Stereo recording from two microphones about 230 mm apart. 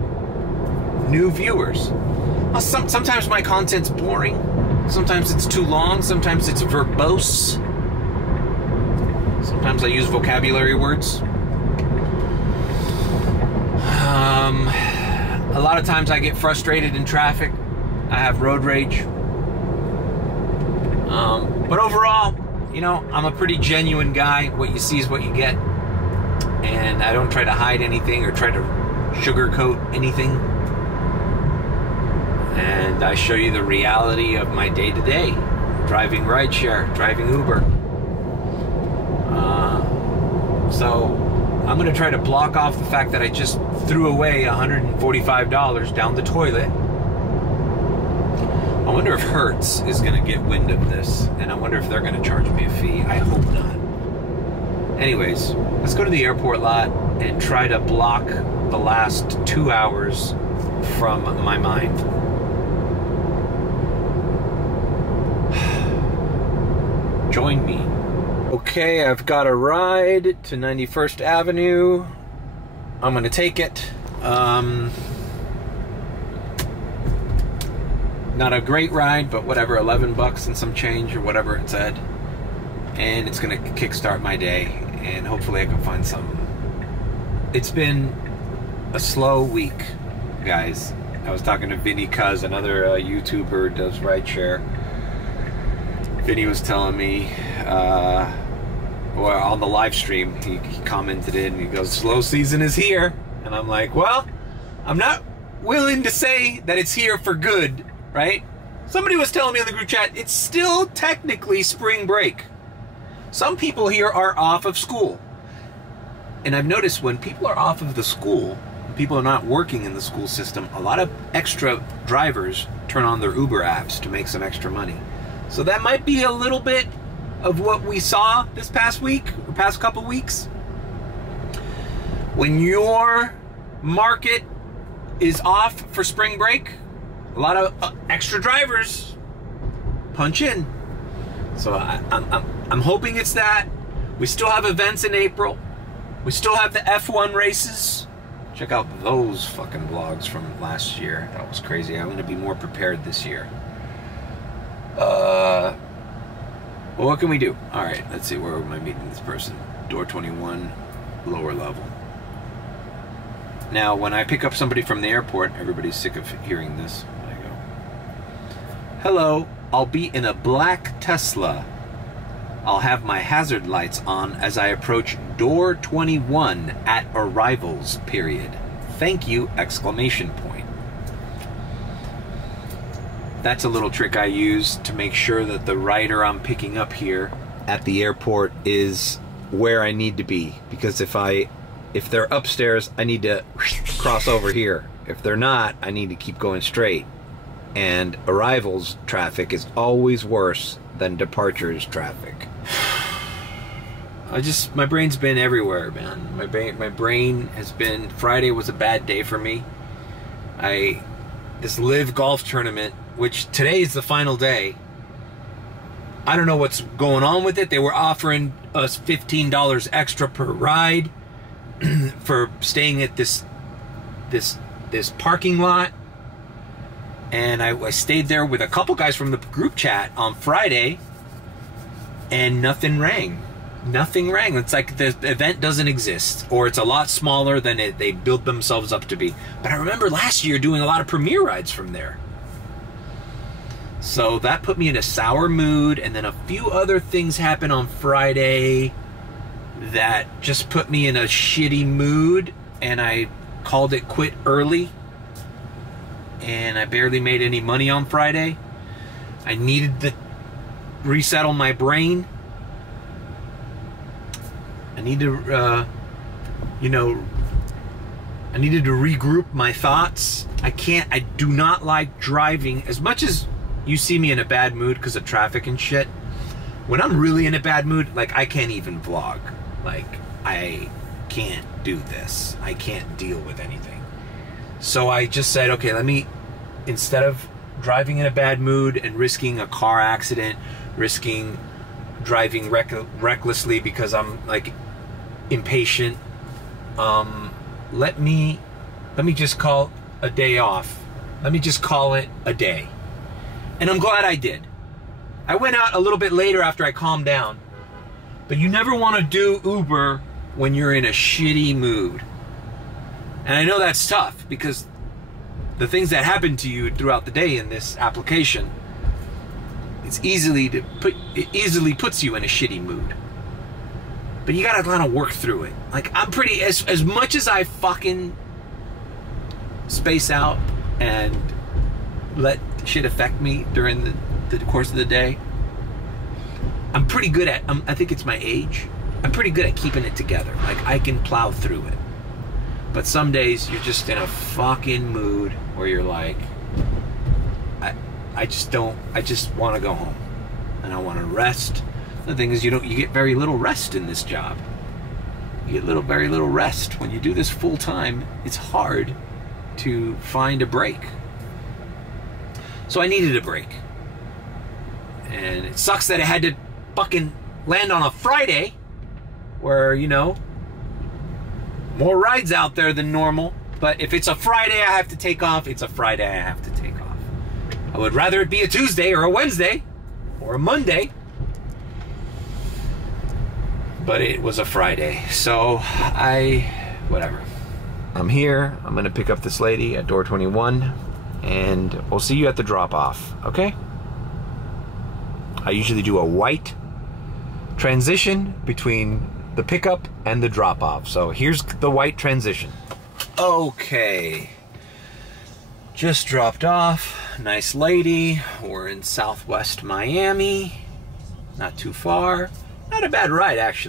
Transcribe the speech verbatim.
new viewers. Well, some, sometimes my content's boring. Sometimes it's too long. Sometimes it's verbose. Sometimes I use vocabulary words. Um, a lot of times I get frustrated in traffic. I have road rage. Um, but overall, you know, I'm a pretty genuine guy. What you see is what you get. And I don't try to hide anything or try to sugarcoat anything. And I show you the reality of my day-to-day. Driving rideshare, driving Uber. Uh, so I'm going to try to block off the fact that I just threw away one hundred forty-five dollars down the toilet. I wonder if Hertz is going to get wind of this, and I wonder if they're going to charge me a fee. I hope not. Anyways, let's go to the airport lot and try to block the last two hours from my mind. Join me. Okay, I've got a ride to ninety-first Avenue. I'm going to take it. Um... Not a great ride, but whatever, eleven bucks and some change or whatever it said. And it's going to kickstart my day, and hopefully I can find some. It's been a slow week, guys. I was talking to Vinny Cuz, another uh, YouTuber who does rideshare. Vinny was telling me, uh, well, on the live stream, he, he commented it, and he goes, slow season is here. And I'm like, well, I'm not willing to say that it's here for good. Right? Somebody was telling me in the group chat, it's still technically spring break. Some people here are off of school. And I've noticed when people are off of the school, people are not working in the school system, a lot of extra drivers turn on their Uber apps to make some extra money. So that might be a little bit of what we saw this past week, or past couple weeks. When your market is off for spring break, a lot of uh, extra drivers punch in. So I, I'm, I'm, I'm hoping it's that. We still have events in April. We still have the F one races. Check out those fucking vlogs from last year. That was crazy. I'm going to be more prepared this year. Uh, well, what can we do? All right, let's see. Where am I meeting this person? Door twenty-one, lower level. Now, when I pick up somebody from the airport, everybody's sick of hearing this. Hello, I'll be in a black Tesla. I'll have my hazard lights on as I approach door twenty-one at arrivals, period. Thank you, exclamation point. That's a little trick I use to make sure that the rider I'm picking up here at the airport is where I need to be. Because if I, if they're upstairs, I need to cross over here. If they're not, I need to keep going straight. And arrivals traffic is always worse than departures traffic. I just, my brain's been everywhere, man. My brain, my brain has been, Friday was a bad day for me. I, this live golf tournament, which today is the final day. I don't know what's going on with it. They were offering us fifteen dollars extra per ride for staying at this, this, this parking lot And I, I stayed there with a couple guys from the group chat on Friday, and nothing rang. Nothing rang. It's like the event doesn't exist, or it's a lot smaller than it they built themselves up to be. But I remember last year doing a lot of premiere rides from there. So that put me in a sour mood, and then a few other things happened on Friday that just put me in a shitty mood, and I called it quit early. And I barely made any money on Friday. I needed to resettle my brain. I need to, uh, you know, I needed to regroup my thoughts. I can't, I do not like driving. As much as you see me in a bad mood because of traffic and shit, when I'm really in a bad mood, like, I can't even vlog. Like, I can't do this. I can't deal with anything. So I just said, okay, let me, instead of driving in a bad mood and risking a car accident, risking driving reck recklessly because I'm like impatient, um, let me, let me just call a day off. Let me just call it a day. And I'm glad I did. I went out a little bit later after I calmed down, but you never want to do Uber when you're in a shitty mood. And I know that's tough because the things that happen to you throughout the day in this application, it's easily to put, it easily puts you in a shitty mood. But you gotta kind of work through it. Like, I'm pretty, as, as much as I fucking space out and let shit affect me during the, the course of the day, I'm pretty good at, um, I think it's my age, I'm pretty good at keeping it together. Like, I can plow through it. But some days you're just in a fucking mood where you're like, I, I just don't, I just want to go home and I want to rest. The thing is, you don't, you get very little rest in this job. You get little, very little rest. When you do this full time, it's hard to find a break. So I needed a break. And it sucks that it had to fucking land on a Friday where, you know, more rides out there than normal. But if it's a Friday I have to take off, it's a Friday I have to take off. I would rather it be a Tuesday or a Wednesday or a Monday. But it was a Friday. So I, whatever. I'm here. I'm going to pick up this lady at door twenty-one. And we'll see you at the drop-off, okay? I usually do a white transition between the pickup and the drop-off. So here's the white transition. Okay. Just dropped off. Nice lady. We're in Southwest Miami. Not too far. Not a bad ride, actually.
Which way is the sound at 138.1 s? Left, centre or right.
Centre.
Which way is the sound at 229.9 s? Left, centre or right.
Centre.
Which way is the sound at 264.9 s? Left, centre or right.
Centre.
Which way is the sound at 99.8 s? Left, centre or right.
Centre.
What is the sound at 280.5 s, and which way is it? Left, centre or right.
Speech, centre.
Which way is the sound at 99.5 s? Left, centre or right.
Left.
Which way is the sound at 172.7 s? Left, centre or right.
Centre.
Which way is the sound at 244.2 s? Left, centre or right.
Centre.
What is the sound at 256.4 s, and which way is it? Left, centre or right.
Speech, centre.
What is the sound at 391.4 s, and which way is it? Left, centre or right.
Speech, centre.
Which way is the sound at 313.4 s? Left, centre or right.
Centre.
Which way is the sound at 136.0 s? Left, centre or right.
Centre.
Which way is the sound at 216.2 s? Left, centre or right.
Centre.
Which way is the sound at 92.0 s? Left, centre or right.
Centre.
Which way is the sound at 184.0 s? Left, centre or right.
Centre.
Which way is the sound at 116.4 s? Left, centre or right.
Centre.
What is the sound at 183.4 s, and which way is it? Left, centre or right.
Speech, centre.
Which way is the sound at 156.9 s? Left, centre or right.
Centre.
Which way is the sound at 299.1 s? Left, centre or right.
Centre.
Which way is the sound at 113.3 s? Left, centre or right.
Centre.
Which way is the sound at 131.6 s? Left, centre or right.
Centre.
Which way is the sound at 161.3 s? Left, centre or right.
Centre.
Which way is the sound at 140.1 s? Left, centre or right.
Centre.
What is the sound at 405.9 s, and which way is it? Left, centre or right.
Speech, centre.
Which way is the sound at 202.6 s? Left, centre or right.
Centre.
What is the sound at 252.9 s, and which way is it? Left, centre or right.
Speech, centre.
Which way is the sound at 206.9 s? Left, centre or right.
Centre.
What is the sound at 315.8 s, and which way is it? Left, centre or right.
Speech, centre.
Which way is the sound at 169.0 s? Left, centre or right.
Centre.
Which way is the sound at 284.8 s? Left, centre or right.
Centre.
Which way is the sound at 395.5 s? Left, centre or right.
Centre.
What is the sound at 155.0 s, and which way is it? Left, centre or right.
Speech, centre.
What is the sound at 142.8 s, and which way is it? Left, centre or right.
Speech, centre.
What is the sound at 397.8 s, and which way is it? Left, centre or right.
Speech, centre.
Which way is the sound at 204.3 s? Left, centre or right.
Centre.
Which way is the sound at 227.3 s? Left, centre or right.
Centre.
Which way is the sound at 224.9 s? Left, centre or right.
Centre.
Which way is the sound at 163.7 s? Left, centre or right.
Centre.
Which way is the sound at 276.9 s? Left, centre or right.
Centre.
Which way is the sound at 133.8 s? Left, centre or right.
Centre.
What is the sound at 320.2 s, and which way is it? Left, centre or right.
Speech, centre.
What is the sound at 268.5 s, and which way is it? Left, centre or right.
Speech, centre.